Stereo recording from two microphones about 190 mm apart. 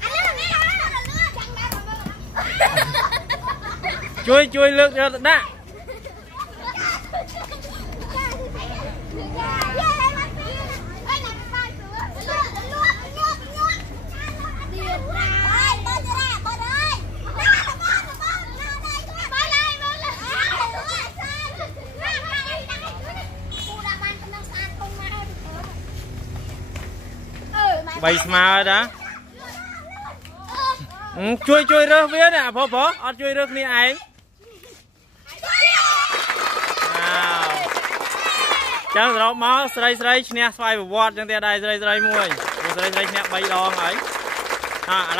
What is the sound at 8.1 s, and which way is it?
Children playing, 25° left (ahead or behind).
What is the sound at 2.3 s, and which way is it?
Snicker, 45° right (ahead or behind).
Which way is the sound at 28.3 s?
5° right (ahead or behind).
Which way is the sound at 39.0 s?
5° right (ahead or behind).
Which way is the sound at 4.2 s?
5° right (ahead or behind).